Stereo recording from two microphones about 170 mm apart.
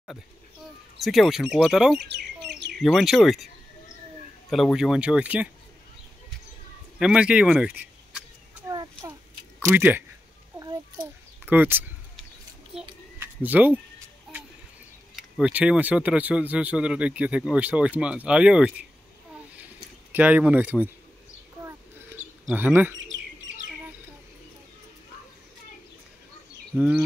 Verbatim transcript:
सी क्या वुचन कोतर आओ यवन छ अथ तला वुच यवन छ अथ क्या अम क्या यवन अथ कूत्या कच जो अथ यवन सोतर सोतर अकित अथ मज आया अथ क्या यवन अथ वन अहन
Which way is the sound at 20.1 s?
10° right (ahead or behind).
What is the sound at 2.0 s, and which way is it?
Bird, 90° right.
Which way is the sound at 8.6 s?
20° right (ahead or behind).